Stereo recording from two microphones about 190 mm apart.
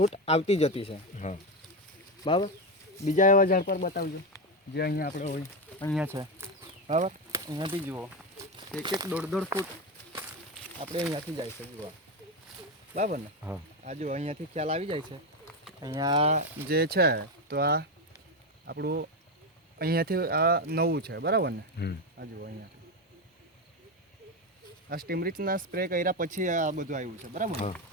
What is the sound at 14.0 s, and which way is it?
Speech, 35° right (ahead or behind).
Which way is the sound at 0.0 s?
35° left (ahead or behind).